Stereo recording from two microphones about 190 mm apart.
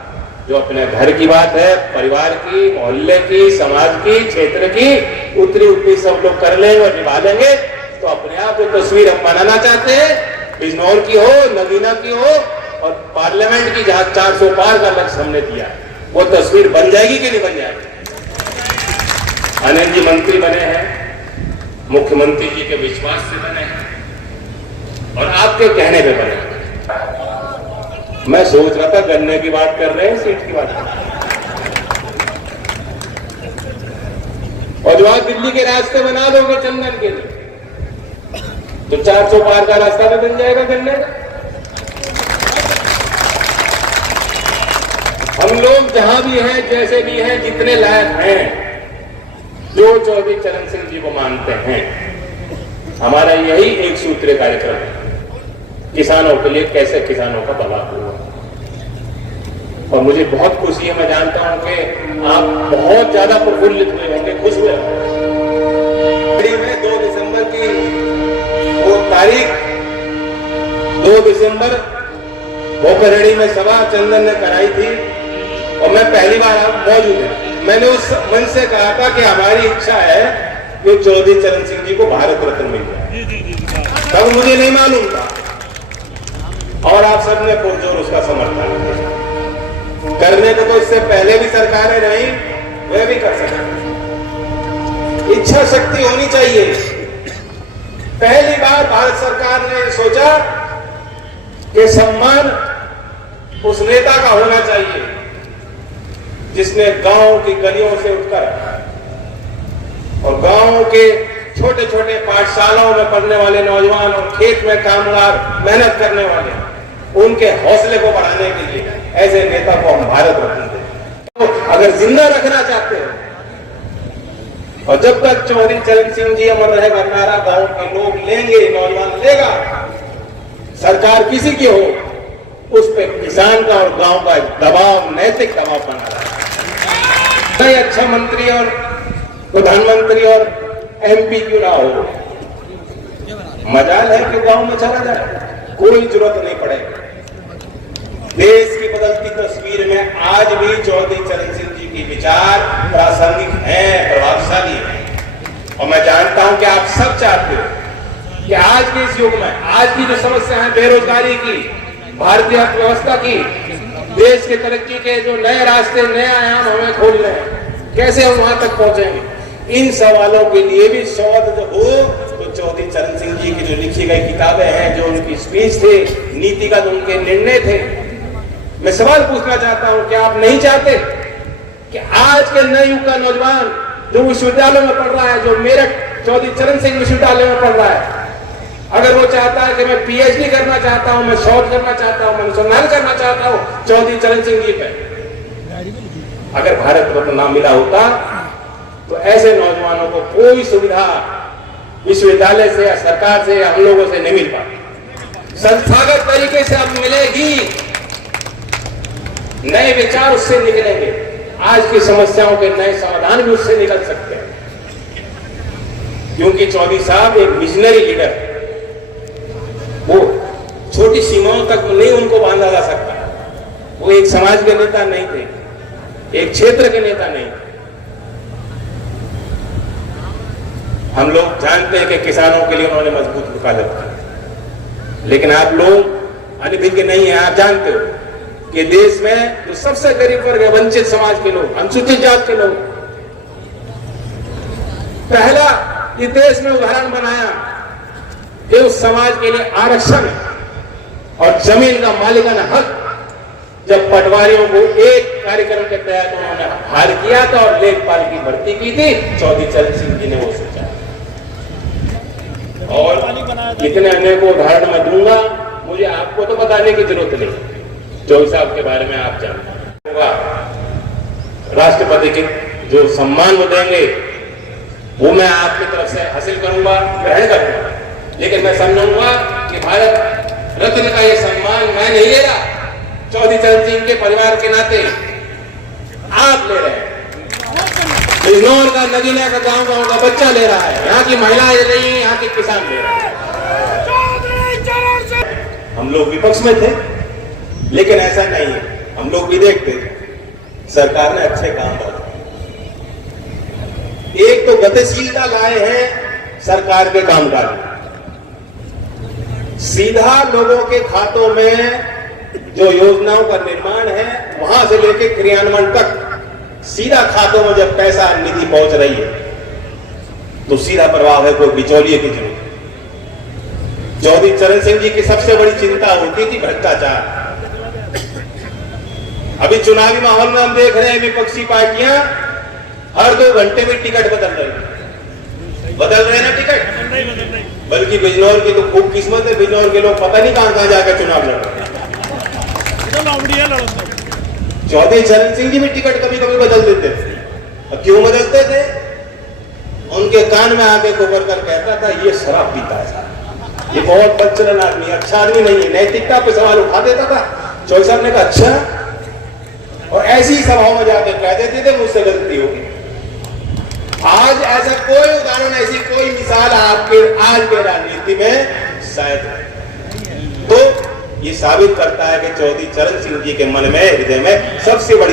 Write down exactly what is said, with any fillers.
जो अपने घर की बात है, परिवार की, मोहल्ले की, समाज की, क्षेत्र की, उतनी उतनी सब लोग कर लेंगे और निभा लेंगे तो अपने आप जो तस्वीर हम बनाना चाहते हैं, बिजनौर की हो, नगीना की हो और पार्लियामेंट की जहां चार सौ पार का लक्ष्य हमने दिया, वो तस्वीर बन जाएगी कि नहीं बन जाएगी? अनिल जी मंत्री बने हैं, मुख्यमंत्री जी के विश्वास से बने हैं और आपके कहने पे बने। मैं सोच रहा था गन्ने की बात कर रहे हैं, सीट की बात कर रहे हैं। और जो आज दिल्ली के रास्ते बना दोगे चंदन के लिए तो चार सौ पार का रास्ता भी बन जाएगा गन्ने का। हम लोग जहां भी हैं, जैसे भी हैं, जितने लायक हैं, जो चौधरी चरण सिंह जी को मानते हैं, हमारा यही एक सूत्रीय कार्यक्रम है, किसानों के लिए कैसे किसानों का भला हुआ। और मुझे बहुत खुशी है, मैं जानता हूं कि आप बहुत ज्यादा प्रफुल्लित हुए होंगे, खुश हुए होंगे। में दो दिसंबर की वो तारीख, दो दिसंबर भोपरहड़ी में सभा चंदन ने कराई थी और मैं पहली बार आप मौजूद है। मैंने उस मंच से कहा था कि हमारी इच्छा है कि चौधरी चरण सिंह जी को भारत रत्न मिल जाए। तब मुझे नहीं मालूम था और आप सबने पुरजोर उसका समर्थन किया। करने को तो इससे पहले भी सरकारें रही, वे भी कर सकते। इच्छा शक्ति होनी चाहिए। पहली बार भारत सरकार ने सोचा कि सम्मान उस नेता का होना चाहिए जिसने गांव की गलियों से उठकर और गांव के छोटे छोटे पाठशालाओं में पढ़ने वाले नौजवान और खेत में कामगार मेहनत करने वाले, उनके हौसले को बढ़ाने के लिए ऐसे नेता को हम भारत रत्न दें। तो अगर जिंदा रखना चाहते हो और जब तक चौधरी चरण सिंह जी अमर रहेगा नारा गांव के लोग लेंगे, नौजवान लेगा, सरकार किसी की हो, उस पे किसान का और गांव का दबाव, नैतिक दबाव बना रहा है। नहीं अच्छा मंत्री और प्रधानमंत्री और एमपी क्यों ना हो, मजाल है कि गांव में चला जाए, कोई जरूरत नहीं पड़ेगी। देश की बदलती तस्वीर में आज भी चौधरी चरण सिंह जी के विचार प्रासंगिक हैं, प्रभावशाली हैं। और मैं जानता हूं कि आप सब चाहते हो कि आज के इस युग में, आज की जो समस्या है बेरोजगारी की, भारतीय अर्थव्यवस्था की, देश के तरक्की के जो नए रास्ते, नए आयाम हमें खोलने हैं, कैसे हम वहां तक पहुंचेंगे, इन सवालों के लिए भी शोध हो तो चौधरी चरण सिंह जी की जो लिखी गई किताबें हैं, जो उनकी स्पीच थे, नीतिगत उनके निर्णय थे। मैं सवाल पूछना चाहता हूं कि आप नहीं चाहते कि आज के नए युग का नौजवान जो विश्वविद्यालय में पढ़ रहा है, जो मेरठ चौधरी चरण सिंह विश्वविद्यालय में पढ़ रहा है, अगर वो चाहता है कि मैं पीएचडी करना चाहता हूं, मैं शोध करना चाहता हूं, मैं अनुसंधान करना चाहता हूं चौधरी चरण सिंह जी पे, अगर भारत रत्न ना मिला होता तो ऐसे नौजवानों को कोई सुविधा विश्वविद्यालय से या सरकार से या हम लोगों से नहीं मिल पाती। संस्थागत तरीके से अब मिलेगी, नए विचार उससे निकलेंगे, आज की समस्याओं के नए समाधान भी उससे निकल सकते हैं, क्योंकि चौधरी साहब एक विजनरी लीडर, वो छोटी सीमाओं तक नहीं उनको बांधा जा सकता। वो एक समाज के नेता नहीं थे, एक क्षेत्र के नेता नहीं थे। हम लोग जानते हैं कि किसानों के लिए उन्होंने मजबूत वकालत की, लेकिन आप लोग अनभिज्ञ नहीं है। आप जानते हो कि देश में जो सबसे गरीब वर्ग है, वंचित समाज के लोग, अनुसूचित जाति के लोग, पहला इस देश में उदाहरण बनाया कि उस समाज के लिए आरक्षण और जमीन का मालिकाना हक जब पटवारियों को एक कार्यक्रम के तहत उन्होंने हार किया था और लेखपाल की भर्ती की थी, चौधरी चरण सिंह जी ने वो सोचा। और इतने अनेक उदाहरण मैं दूंगा, मुझे आपको तो बताने की जरूरत नहीं, चौधरी साहब के बारे में आप जानते होगा। राष्ट्रपति के जो सम्मान वो देंगे वो मैं आपकी तरफ से हासिल करूंगा, ग्रहण करूंगा, लेकिन मैं समझूंगा कि भारत रत्न का ये सम्मान मैं नहीं ले रहा, चौधरी चरण सिंह के परिवार के नाते आप ले रहे हैं। बिजनौर का, नगीना का, गांव गांव का बच्चा ले रहा है, यहाँ की महिलाएं ले रही हैं, यहाँ के किसान ले रहे हैं। हम लोग विपक्ष में थे, लेकिन ऐसा नहीं है, हम लोग भी देखते थे सरकार ने अच्छे काम किए। एक तो गतिशीलता लाए हैं सरकार के कामकाज में, सीधा लोगों के खातों में जो योजनाओं का निर्माण है वहां से लेकर क्रियान्वयन तक सीधा खातों में जब पैसा निधि पहुंच रही है तो सीधा प्रभाव है, कोई बिचौलिए की जरूरत। चौधरी चरण सिंह जी की सबसे बड़ी चिंता होती थी भ्रष्टाचार। अभी चुनावी माहौल में हम देख रहे हैं विपक्षी पार्टियां हर दो घंटे में टिकट बदल रही बदल रहे हैं ना टिकट, बल्कि बिजनौर की तो खूब किस्मत है, बिजनौर के लोग पता नहीं कहां कहां जाकर चुनाव लड़ रहे हैं। चौधरी चरण सिंह जी भी टिकट कभी कभी बदल देते थे। अब क्यों बदलते थे? उनके कान में आके गोबर कर कहता था ये शराब पीता है, ये बहुत बदचलन आदमी, अच्छा आदमी नहीं है, नैतिकता पे सवाल उठा देता था। चौधरी साहब ने कहा अच्छा, और ऐसी सभाओं में जाके कह देते थे मुझसे गलती होगी। आज ऐसा कोई उदाहरण, ऐसी कोई मिसाल आपके आज के राजनीति में शायद, तो ये साबित करता है कि चौधरी चरण सिंह जी के मन में, हृदय में सबसे बड़ी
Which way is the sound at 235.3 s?
65° right (ahead or behind).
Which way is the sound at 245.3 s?
65° right (ahead or behind).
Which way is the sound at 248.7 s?
65° right (ahead or behind).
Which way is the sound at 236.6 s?
65° right (ahead or behind).